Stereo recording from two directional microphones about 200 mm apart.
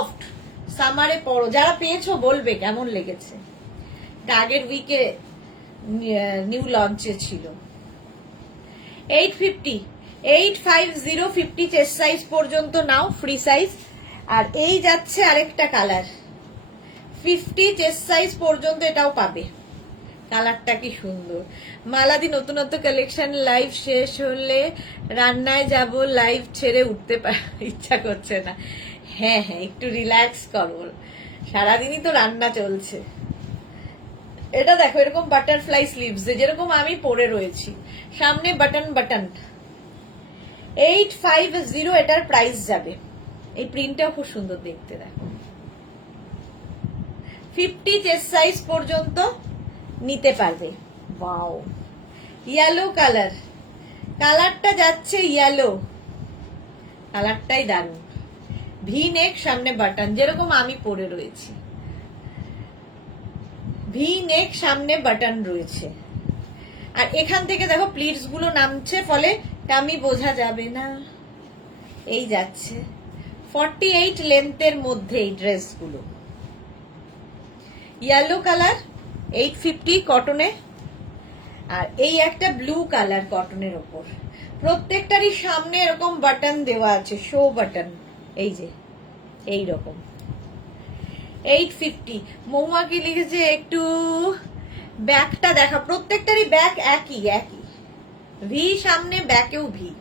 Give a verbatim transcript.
সামারে পড়ো, যারা পেয়েছো বলবে কেমন লেগেছে। আগের উইকে নিউ লঞ্চে ছিল। Eight fifty eight five zero fifty chest size পর্যন্ত নাও, ফ্রি সাইজ। আর এই যাচ্ছে আরেকটা কালার, ফিফটি চেস্ট সাইজ পর্যন্ত এটাও পাবে। কালারটা কি সুন্দর। মালাদি নতুনত্ব কালেকশন লাইভ শেষ হলে রান্নায় যাব, লাইভ ছেড়ে উঠতে ইচ্ছা করছে না। হ্যাঁ হ্যাঁ একটু রিল্যাক্স করো, সারাদিনই তো রান্না চলছে। এটা দেখো এরকম বাটারফ্লাই স্লিভস যেরকম আমি পরে রয়েছি, সামনে button button. Eight five zero এটার প্রাইস যাবে। এই প্রিন্টটাও খুব সুন্দর দেখতে, দেখো ফিফটি চেস্ট সাইজ পর্যন্ত নিতে পারবে। ওয়াও, ইয়েলো কালার, কালারটা যাচ্ছে ইয়েলো, কালারটাই দারুণ। ভি নেক, সামনে বাটন যেরকম আমি পরে রয়েছি, ভি নেক সামনে বাটন রয়েছে। আর এখান থেকে দেখো প্লিটস গুলো নামছে, ফলে টামি বোঝা যাবে না। এই যাচ্ছে ফর্টি এইট লেন্থের মধ্যে এই ড্রেস গুলো। ইয়েলো কালার এইট ফিফটি কটনে, আর এই একটা ব্লু কালার কটনের ওপর। প্রত্যেকটারই সামনে এরকম বাটন দেওয়া আছে, শো বাটন, এই যে এই রকম। Eight fifty. মহুয়া কি লিখেছে একটু ব্যাকটা দেখা, প্রত্যেকটারই ব্যাক একই একই, ভি সামনে ব্যাকেও ভি।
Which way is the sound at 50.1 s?
20° left (ahead or behind).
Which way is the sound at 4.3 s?
20° left (ahead or behind).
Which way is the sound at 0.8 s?
20° left (ahead or behind).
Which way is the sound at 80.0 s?
20° left (ahead or behind).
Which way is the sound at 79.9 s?
20° left (ahead or behind).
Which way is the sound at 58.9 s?
20° left (ahead or behind).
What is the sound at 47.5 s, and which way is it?
A woman's voice, 20° left (ahead or behind).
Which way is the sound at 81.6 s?
20° left (ahead or behind).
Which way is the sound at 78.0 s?
20° left (ahead or behind).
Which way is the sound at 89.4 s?
25° left (ahead or behind).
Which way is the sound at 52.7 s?
20° left (ahead or behind).